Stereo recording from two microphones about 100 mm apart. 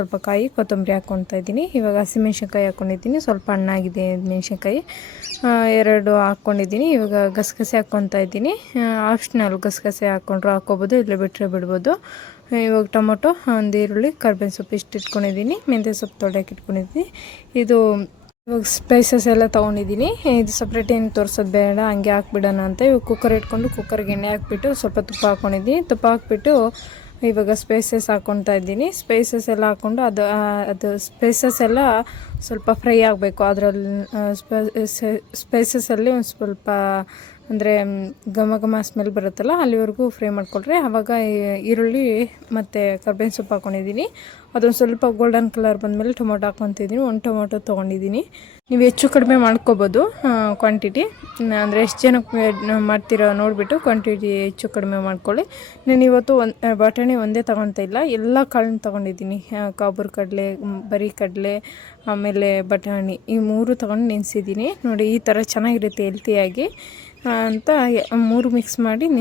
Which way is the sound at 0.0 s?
75° left (ahead or behind).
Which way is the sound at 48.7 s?
40° left (ahead or behind).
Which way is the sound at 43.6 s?
55° left (ahead or behind).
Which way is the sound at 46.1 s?
55° left (ahead or behind).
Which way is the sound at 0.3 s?
55° left (ahead or behind).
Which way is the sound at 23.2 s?
55° left (ahead or behind).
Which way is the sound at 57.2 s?
35° left (ahead or behind).